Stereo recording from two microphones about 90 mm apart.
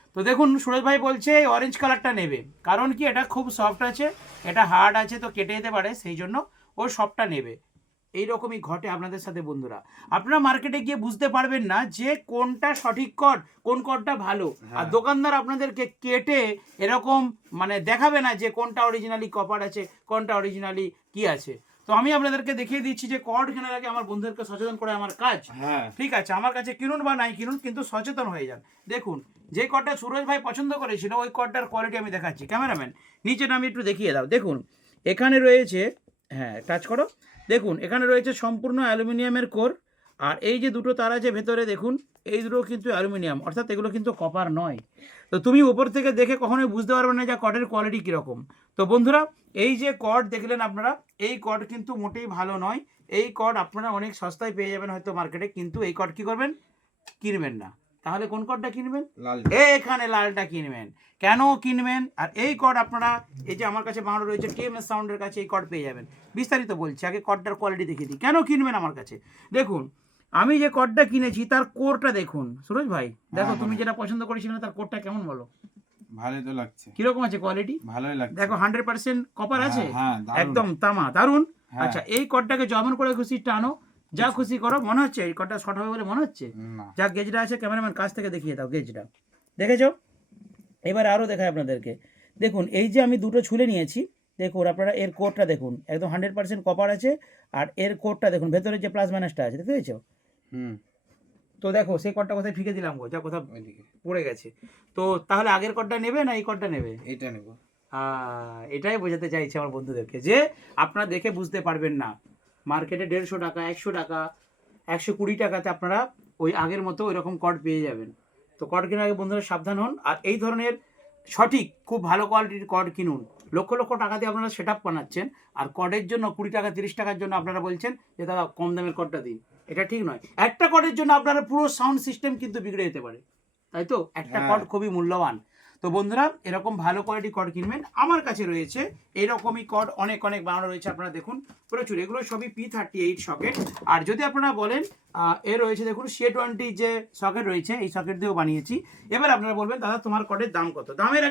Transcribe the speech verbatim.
তো দেখুন সুরজ ভাই বলছে অরেঞ্জ কালারটা নেবে, কারণ কি এটা খুব সফট আছে, এটা হার্ড আছে, তো কেটে যেতে পারে, সেই জন্য ও সবটা নেবে। এইরকমই ঘটে আপনাদের সাথে বন্ধুরা, আপনারা মার্কেটে গিয়ে বুঝতে পারবেন না যে কোনটা সঠিক কট, কোন কটটা ভালো, আর দোকানদার আপনাদেরকে কেটে এরকম মানে দেখাবে না যে কোনটা অরিজিনালি কপার আছে, কোনটা অরিজিনালি কি আছে। তো আমি আপনাদেরকে দেখিয়ে দিচ্ছি যে কর্ড কেনার আগে আমার বন্ধুদেরকে সচেতন করে আমার কাজ। ঠিক আছে, আমার কাছে কিনুন বা নাই কিনুন, কিন্তু সচেতন হয়ে যান। দেখুন যে কর্ডটা সুরজ ভাই পছন্দ করেছিল ওই কর্ডটার কোয়ালিটি আমি দেখাচ্ছি। ক্যামেরাম্যান নিচেটা আমি একটু দেখিয়ে দাও। দেখুন এখানে রয়েছে, হ্যাঁ টাচ করো, দেখুন এখানে রয়েছে সম্পূর্ণ অ্যালুমিনিয়ামের কোর, আর এই যে দুটো তার আছে ভেতরে দেখুন এই দুটো কিন্তু অ্যালুমিনিয়াম, অর্থাৎ এগুলো কিন্তু কপার নয়। তো তুমি উপর থেকে দেখে কখনোই বুঝতে পারবে না যে কর্ডের কোয়ালিটি কীরকম। তো বন্ধুরা এই যে কর্ড দেখলেন আপনারা, এই কর্ড কিন্তু মোটেই ভালো নয়। এই কর্ড আপনারা অনেক সস্তায় পেয়ে যাবেন হয়তো মার্কেটে, কিন্তু এই কর্ড কী করবেন, কিনবেন না। তাহলে কোন কর্ডটা কিনবেন, এখানে লালটা কিনবেন। কেন কিনবেন? আর এই কর্ড আপনারা এই যে আমার কাছে বানানো রয়েছে টিএমএস সাউন্ডের কাছে এই কর্ড পেয়ে যাবেন। বিস্তারিত বলছি, আগে কর্ডটার কোয়ালিটি দেখিয়ে দিই কেন কিনবেন আমার কাছে। দেখুন আমি যে কর্ডটা কিনেছি তার কোরটা দেখুন। সুরজ ভাই দেখো, তুমি যেটা পছন্দ করেছিলে তার কোরটা কেমন বলো? ভালোই তো লাগছে। কিরকম আছে কোয়ালিটি? ভালোই লাগছে। দেখো হান্ড্রেড পার্সেন্ট কপার আছে, একদম তামা, দারুন। আচ্ছা এই কর্ডটাকে যেমন করে খুশি টানো, যা খুশি করো। মনে হচ্ছে এই কর্ডটা শর্ট হবে বলে মনে হচ্ছে? যা গেজটা আছে ক্যামেরাম্যান কাছ থেকে দেখিয়ে দাও গেজটা, দেখেছো? এবার আরও দেখায় আপনাদেরকে। দেখুন এই যে আমি দুটো ছুলে নিয়েছি, দেখুন আপনারা এর কোরটা দেখুন, একদম হান্ড্রেড পার্সেন্ট কপার আছে। আর এর কোরটা দেখুন, ভেতরে যে প্লাস মাইনাসটা আছে দেখতে পেয়েছো? হুম। তো দেখো সেই কর্ডটা কোথায় ফিকে দিলাম গো, যা কোথাও পড়ে গেছে। তো তাহলে আগের কর্ডটা নেবে না এই কর্ডটা নেবে? এটা নেব। হ্যাঁ এটাই বোঝাতে চাইছি আমার বন্ধুদেরকে যে আপনারা দেখে বুঝতে পারবেন না। মার্কেটে দেড়শো টাকা, একশো টাকা, একশো কুড়ি টাকাতে আপনারা ওই আগের মতো ওই রকম কর্ড পেয়ে যাবেন। তো কর্ড কেনার আগে বন্ধুরা সাবধান হন, আর এই ধরনের সঠিক খুব ভালো কোয়ালিটির কর্ড কিনুন। লক্ষ লক্ষ টাকা দিয়ে আপনারা সেট আপ বানাচ্ছেন, আর কর্ডের জন্য কুড়ি টাকা তিরিশ টাকার জন্য আপনারা বলছেন যে দাদা কম দামের কর্ডটা দিন। এটা ঠিক নয়। একটা কর্ডের জন্য আপনারা পুরো সাউন্ড সিস্টেম কিন্তু বিগড়ে যেতে পারে, তাই তো? একটা কর্ড খুবই মূল্যবান। তো বন্ধুরা এরকম ভালো কোয়ালিটি কর্ড কিনবেন। আমার কাছে রয়েছে এইরকমই কর্ড অনেক অনেক বানানো রয়েছে, আপনারা দেখুন প্রচুর। এগুলো সবই পি থার্টি এইট সকেট। আর যদি আপনারা বলেন এ রয়েছে দেখুন সি টোয়েন্টি যে সকেট রয়েছে, এই সকেট দিয়েও বানিয়েছি। এবার আপনারা বলবেন দাদা তোমার কর্ডের দাম কত? দামের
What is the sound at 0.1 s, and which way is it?
Speech, 10° left (ahead or behind).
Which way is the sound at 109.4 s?
20° left (ahead or behind).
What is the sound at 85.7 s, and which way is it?
Speech, 5° left (ahead or behind).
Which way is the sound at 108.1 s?
10° right (ahead or behind).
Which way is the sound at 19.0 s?
10° right (ahead or behind).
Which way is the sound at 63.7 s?
25° right (ahead or behind).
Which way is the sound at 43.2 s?
Centre (ahead or behind).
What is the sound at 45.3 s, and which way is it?
Speech, centre (ahead or behind).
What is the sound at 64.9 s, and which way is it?
Speech, 15° right (ahead or behind).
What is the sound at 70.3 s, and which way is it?
Speech, 20° left (ahead or behind).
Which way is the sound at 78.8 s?
Centre (ahead or behind).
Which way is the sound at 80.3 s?
25° left (ahead or behind).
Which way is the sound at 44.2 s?
15° right (ahead or behind).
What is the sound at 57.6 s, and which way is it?
Speech, 20° right (ahead or behind).